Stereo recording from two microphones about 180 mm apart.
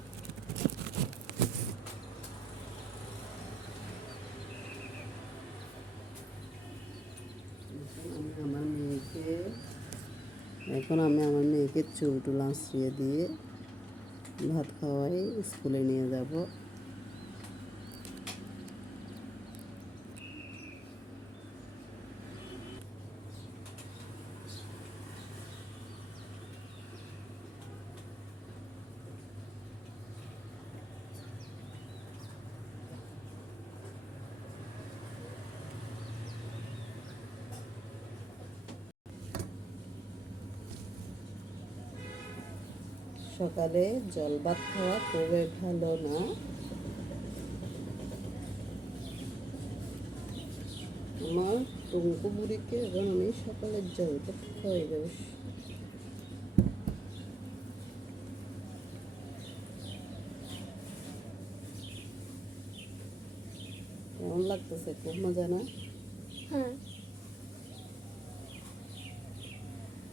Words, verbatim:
আমার মেয়েকে এখন আমি আমার মেয়েকে ছোট লাঞ্চ দিয়ে ভাত খাওয়াই স্কুলে নিয়ে যাব। সকালে জল ভাত খাওয়া খুবই ভালো না, আমার টুঙ্কু বুড়িকে এখন আমি সকালের জল ভাত খাওয়াই দেব। কেমন লাগতেছে? খুব মজা না? হ্যাঁ।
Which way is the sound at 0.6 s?
65° right (ahead or behind).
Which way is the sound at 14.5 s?
25° left (ahead or behind).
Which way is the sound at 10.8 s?
25° left (ahead or behind).